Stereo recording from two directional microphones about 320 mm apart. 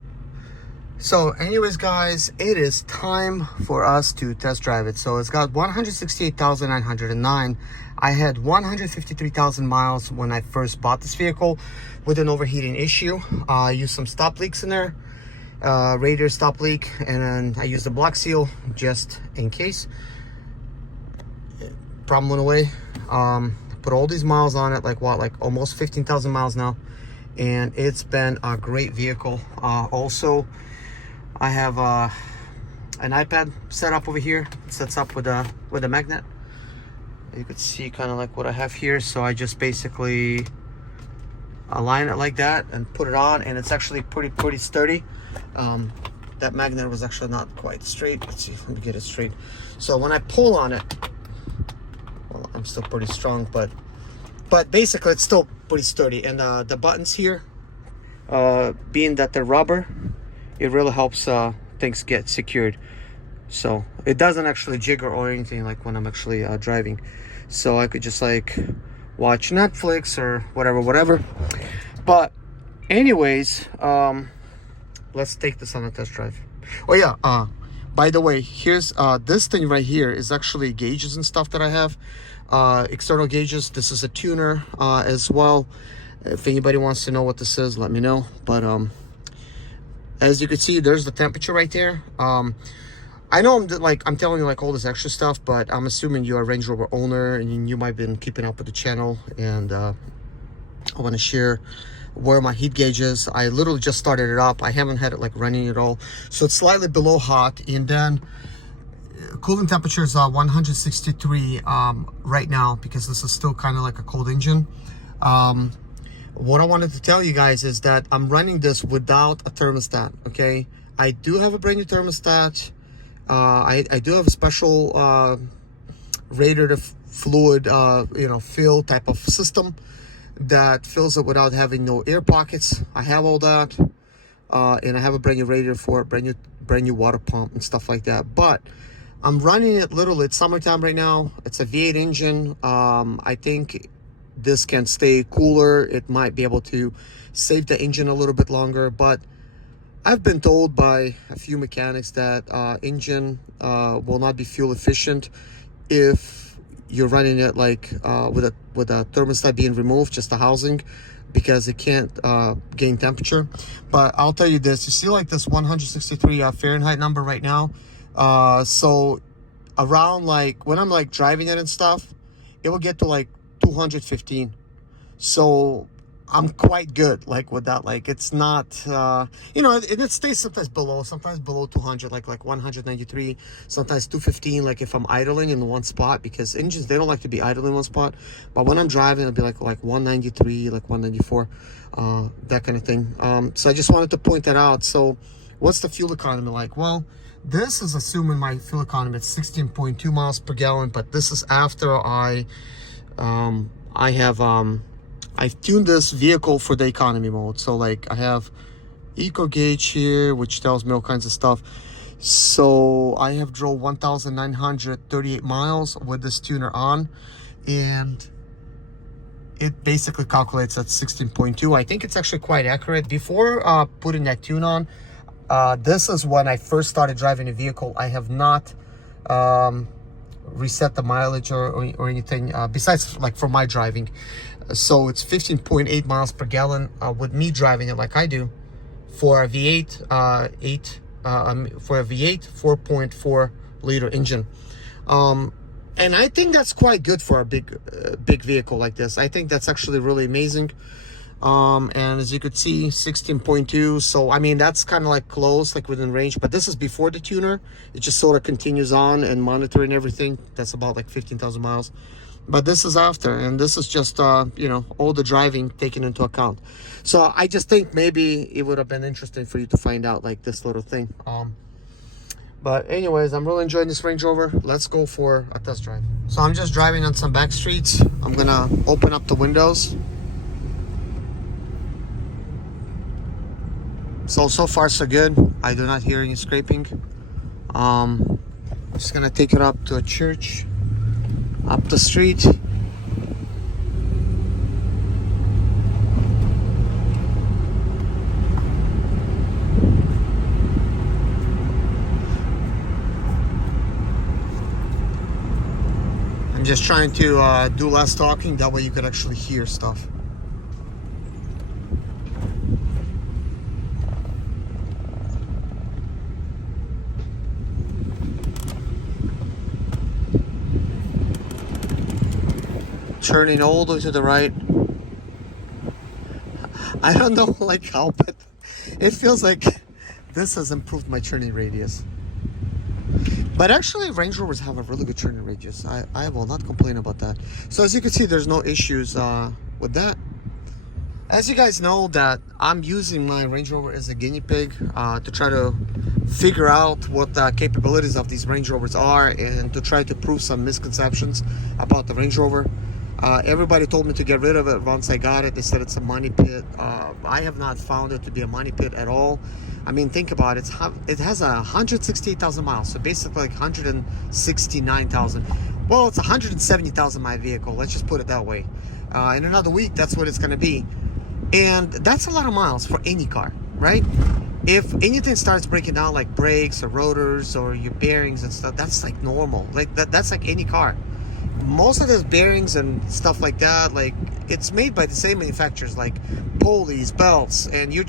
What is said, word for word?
So anyways, guys, it is time for us to test drive it. So it's got one hundred sixty-eight thousand nine hundred nine. I had one hundred fifty-three thousand miles when I first bought this vehicle with an overheating issue. Uh, I used some stop leaks in there, uh, radiator stop leak, and then I used the block seal just in case. Problem went away. Um, put all these miles on it, like what, like almost fifteen thousand miles now, and it's been a great vehicle. Uh, also, I have uh, an iPad set up over here. It sets up with a with a magnet. You could see kind of like what I have here. So I just basically align it like that and put it on, and it's actually pretty pretty sturdy. Um, that magnet was actually not quite straight. Let's see if let me get it straight. So when I pull on it, well, I'm still pretty strong, but but basically it's still pretty sturdy. And uh, the buttons here, uh, being that they're rubber, it really helps uh, things get secured. So it doesn't actually jiggle or anything like when I'm actually uh, driving. So I could just like watch Netflix or whatever, whatever. But anyways, um, let's take this on a test drive. Oh yeah, uh, by the way, here's uh, this thing right here is actually gauges and stuff that I have. Uh, external gauges. This is a tuner uh, as well. If anybody wants to know what this is, let me know. But um, as you can see, there's the temperature right there. Um, I know I'm like I'm telling you like all this extra stuff, but I'm assuming you're a Range Rover owner and you might have been keeping up with the channel. And uh, I want to share where my heat gauge is. I literally just started it up. I haven't had it like running at all, so it's slightly below hot. And then cooling temperature is uh, one hundred sixty-three um, right now because this is still kind of like a cold engine. Um, What I wanted to tell you guys is that I'm running this without a thermostat, okay? I do have a brand new thermostat. Uh, I, I do have a special uh, radiator fluid, uh, you know, fill type of system that fills it without having no air pockets. I have all that. Uh, and I have a brand new radiator for it, brand new, brand new water pump and stuff like that. But I'm running it literally, it's summertime right now. It's a V eight engine. Um, I think this can stay cooler. It might be able to save the engine a little bit longer, but I've been told by a few mechanics that uh, engine uh, will not be fuel efficient if you're running it like uh, with a with a thermostat being removed, just the housing, because it can't uh, gain temperature. But I'll tell you this: you see like this one hundred sixty-three uh, Fahrenheit number right now. Uh, so around like when I'm like driving it and stuff, it will get to like two hundred fifteen. So I'm quite good like with that. Like it's not uh you know, it, it stays sometimes below sometimes below two hundred, like like one hundred ninety-three, sometimes two fifteen, like if I'm idling in one spot, because engines, they don't like to be idling in one spot. But when I'm driving, it'll be like like one ninety-three, like one ninety-four, uh that kind of thing. Um so I just wanted to point that out. So what's the fuel economy like? Well, this is assuming my fuel economy at sixteen point two miles per gallon, but this is after I um I have um I've tuned this vehicle for the economy mode. So like I have eco gauge here, which tells me all kinds of stuff. So I have drove one thousand nine hundred thirty-eight miles with this tuner on, and it basically calculates at sixteen point two. I think it's actually quite accurate. Before uh, putting that tune on, uh, this is when I first started driving a vehicle. I have not um, reset the mileage or, or, or anything uh, besides like for my driving. So it's fifteen point eight miles per gallon uh, with me driving it like I do. For a V eight, uh, eight uh, um, for a V eight, four point four liter engine. Um, And I think that's quite good for a big, uh, big vehicle like this. I think that's actually really amazing. Um, and as you could see, sixteen point two. So, I mean, that's kind of like close, like within range. But this is before the tuner. It just sort of continues on and monitoring everything. That's about like fifteen thousand miles. But this is after. And this is just, uh, you know, all the driving taken into account. So I just think maybe it would have been interesting for you to find out like this little thing. Um, But anyways, I'm really enjoying this Range Rover. Let's go for a test drive. So I'm just driving on some back streets. I'm gonna open up the windows. So, so far so good. I do not hear any scraping. Um, I'm just gonna take it up to a church, up the street. I'm just trying to uh, do less talking, that way you could actually hear stuff. Turning all the way to the right. I don't know like how, but it feels like this has improved my turning radius. But actually, Range Rovers have a really good turning radius. I, I will not complain about that. So as you can see, there's no issues uh, with that. As you guys know, that I'm using my Range Rover as a guinea pig uh, to try to figure out what the capabilities of these Range Rovers are and to try to prove some misconceptions about the Range Rover. Uh, everybody told me to get rid of it once I got it. They said it's a money pit. Uh, I have not found it to be a money pit at all. I mean, think about it. It's, it has a one hundred sixty-eight thousand miles, so basically like one hundred sixty-nine thousand. Well, it's one hundred seventy thousand my vehicle. Let's just put it that way. Uh, in another week, that's what it's going to be. And that's a lot of miles for any car, right? If anything starts breaking down like brakes or rotors or your bearings and stuff, that's like normal. Like that, that's like any car. Most of those bearings and stuff like that, like it's made by the same manufacturers, like pulleys, belts, and you're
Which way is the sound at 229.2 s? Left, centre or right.
Centre.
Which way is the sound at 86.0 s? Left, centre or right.
Centre.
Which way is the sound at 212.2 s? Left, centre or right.
Left.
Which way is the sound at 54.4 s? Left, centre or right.
Centre.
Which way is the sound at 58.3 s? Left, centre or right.
Centre.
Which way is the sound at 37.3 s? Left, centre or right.
Centre.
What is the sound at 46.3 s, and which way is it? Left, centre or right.
Speech, left.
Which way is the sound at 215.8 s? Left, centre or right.
Centre.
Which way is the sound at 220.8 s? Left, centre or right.
Centre.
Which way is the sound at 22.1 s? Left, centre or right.
Centre.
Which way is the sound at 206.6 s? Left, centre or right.
Centre.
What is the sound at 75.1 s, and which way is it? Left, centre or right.
Speech, centre.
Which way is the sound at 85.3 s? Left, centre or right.
Centre.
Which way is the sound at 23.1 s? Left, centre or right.
Centre.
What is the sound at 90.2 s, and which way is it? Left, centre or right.
Speech, centre.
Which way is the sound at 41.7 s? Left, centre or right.
Centre.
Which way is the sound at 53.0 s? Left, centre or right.
Centre.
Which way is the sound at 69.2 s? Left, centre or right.
Centre.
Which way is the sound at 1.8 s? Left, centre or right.
Centre.